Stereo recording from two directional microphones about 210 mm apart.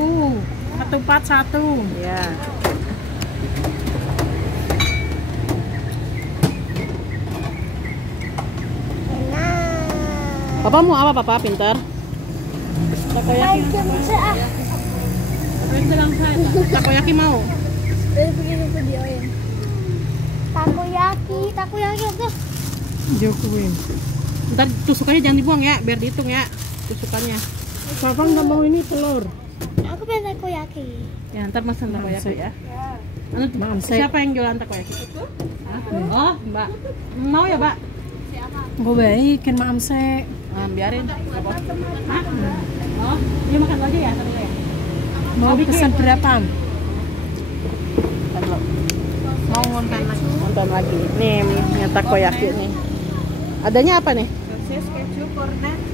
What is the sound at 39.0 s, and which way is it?
Speech, 45° left (ahead or behind).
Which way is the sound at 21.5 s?
Centre (ahead or behind).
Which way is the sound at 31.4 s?
45° right (ahead or behind).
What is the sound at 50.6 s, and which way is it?
Speech, 15° right (ahead or behind).